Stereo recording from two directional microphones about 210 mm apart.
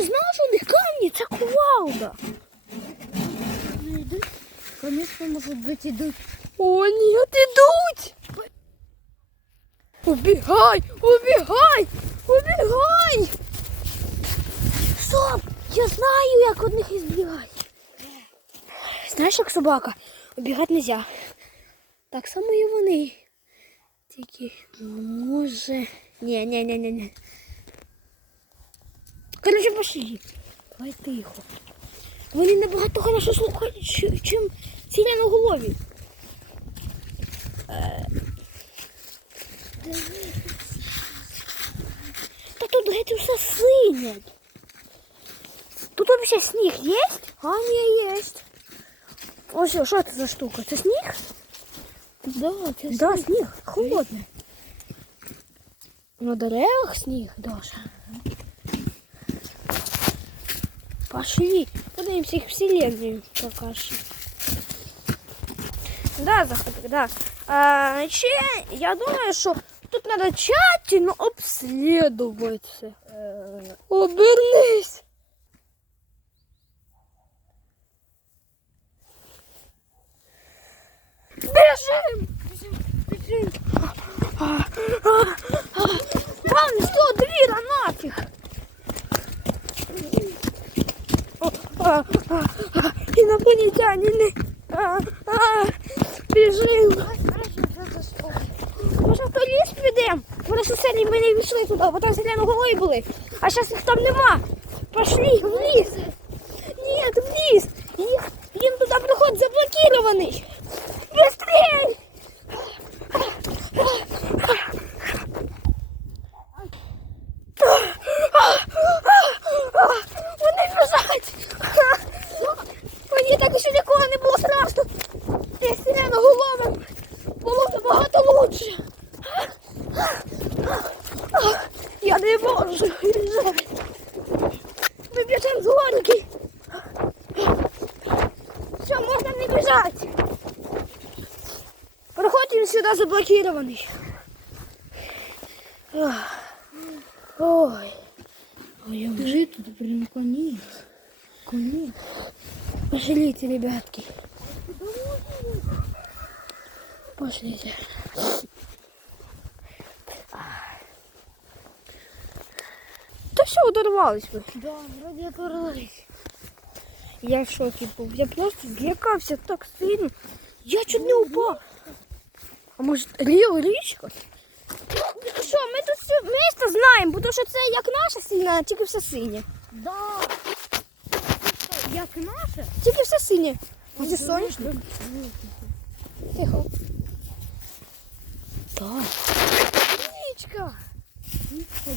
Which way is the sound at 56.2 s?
20° right (ahead or behind).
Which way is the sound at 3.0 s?
35° left (ahead or behind).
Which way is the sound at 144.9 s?
30° right (ahead or behind).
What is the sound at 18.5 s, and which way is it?
Whispering, 30° left (ahead or behind).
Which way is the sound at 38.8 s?
45° left (ahead or behind).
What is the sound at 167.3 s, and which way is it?
Speech, 35° right (ahead or behind).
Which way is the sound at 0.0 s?
50° right (ahead or behind).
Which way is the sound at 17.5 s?
30° left (ahead or behind).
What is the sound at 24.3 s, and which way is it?
Speech, 45° right (ahead or behind).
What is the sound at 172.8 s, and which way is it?
Speech, 5° left (ahead or behind).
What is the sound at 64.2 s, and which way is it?
Horse, 50° left (ahead or behind).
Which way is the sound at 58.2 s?
35° left (ahead or behind).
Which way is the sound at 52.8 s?
Centre (ahead or behind).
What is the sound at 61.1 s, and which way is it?
Speech, 20° right (ahead or behind).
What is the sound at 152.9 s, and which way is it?
Speech, 30° right (ahead or behind).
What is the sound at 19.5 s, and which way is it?
Speech, 15° right (ahead or behind).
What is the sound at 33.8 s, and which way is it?
Speech, 40° right (ahead or behind).